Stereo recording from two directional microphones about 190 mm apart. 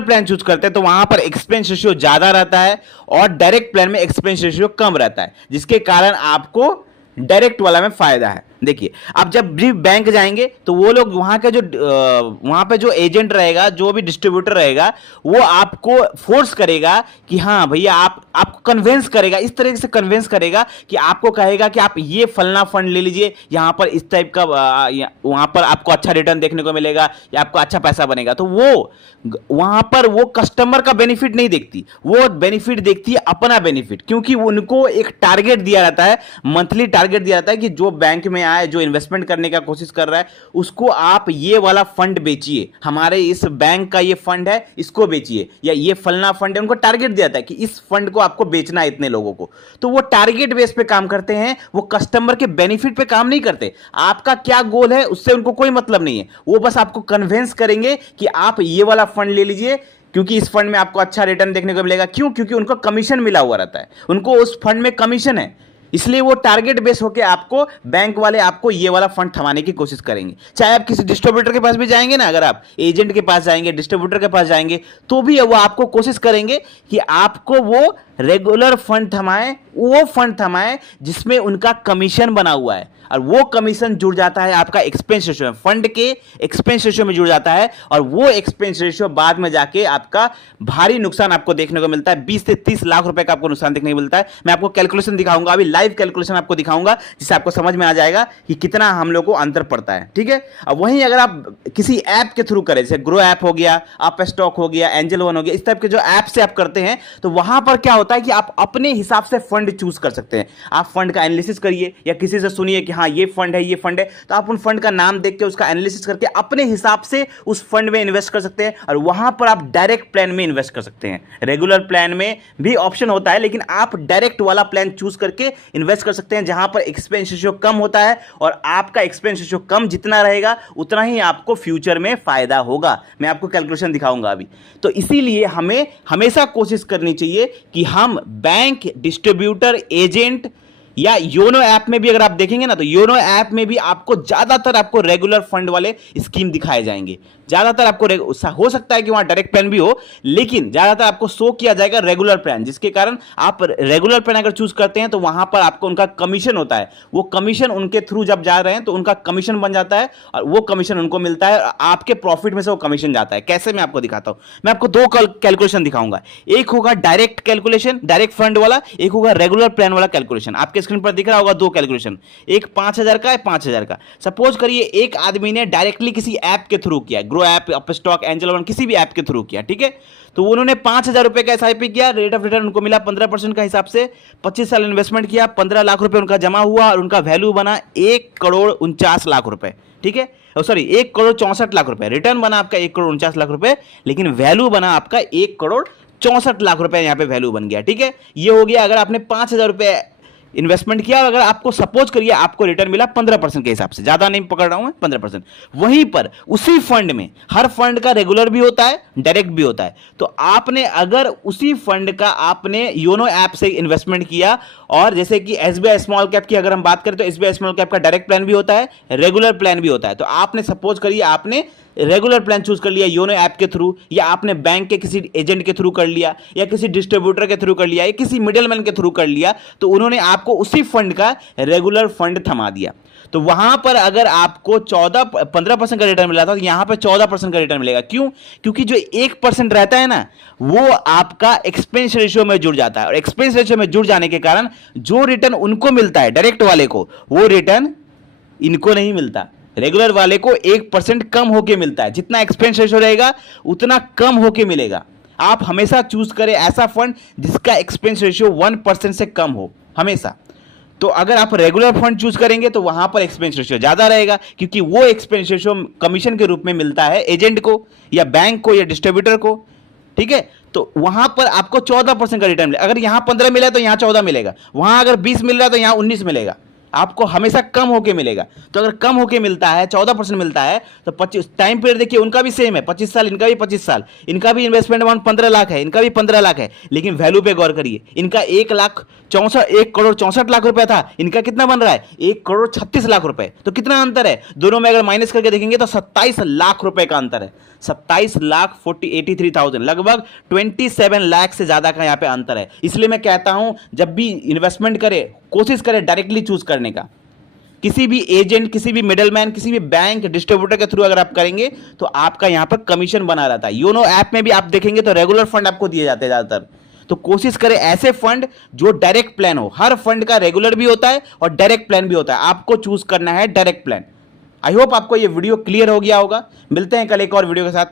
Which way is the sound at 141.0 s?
30° left (ahead or behind).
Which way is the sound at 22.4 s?
25° left (ahead or behind).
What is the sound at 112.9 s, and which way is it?
Speech, 10° left (ahead or behind).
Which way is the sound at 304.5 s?
30° left (ahead or behind).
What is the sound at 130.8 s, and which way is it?
Speech, 5° right (ahead or behind).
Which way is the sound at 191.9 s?
45° left (ahead or behind).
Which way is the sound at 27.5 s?
35° left (ahead or behind).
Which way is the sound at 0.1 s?
35° left (ahead or behind).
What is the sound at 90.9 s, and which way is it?
Speech, 20° left (ahead or behind).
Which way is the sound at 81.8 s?
50° left (ahead or behind).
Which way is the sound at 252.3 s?
45° left (ahead or behind).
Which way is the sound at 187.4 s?
40° left (ahead or behind).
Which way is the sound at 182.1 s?
30° left (ahead or behind).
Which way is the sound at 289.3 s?
45° left (ahead or behind).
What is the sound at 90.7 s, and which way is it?
A man's voice, 35° left (ahead or behind).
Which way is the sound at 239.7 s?
45° left (ahead or behind).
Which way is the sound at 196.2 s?
45° left (ahead or behind).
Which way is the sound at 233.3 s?
45° left (ahead or behind).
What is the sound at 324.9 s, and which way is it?
Speech, 15° left (ahead or behind).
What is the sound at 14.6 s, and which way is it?
Speech, 40° left (ahead or behind).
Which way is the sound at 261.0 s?
50° left (ahead or behind).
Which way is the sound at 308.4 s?
25° left (ahead or behind).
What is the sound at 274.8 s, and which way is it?
A man's voice, 45° left (ahead or behind).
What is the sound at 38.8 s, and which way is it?
A man's voice, 30° left (ahead or behind).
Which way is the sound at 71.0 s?
35° left (ahead or behind).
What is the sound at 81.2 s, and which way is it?
A man's voice, 30° left (ahead or behind).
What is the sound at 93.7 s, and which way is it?
Speech, 40° left (ahead or behind).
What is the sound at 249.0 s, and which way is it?
A man's voice, 25° left (ahead or behind).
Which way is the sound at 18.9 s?
25° left (ahead or behind).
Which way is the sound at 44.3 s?
20° left (ahead or behind).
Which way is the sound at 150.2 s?
30° left (ahead or behind).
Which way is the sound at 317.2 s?
45° left (ahead or behind).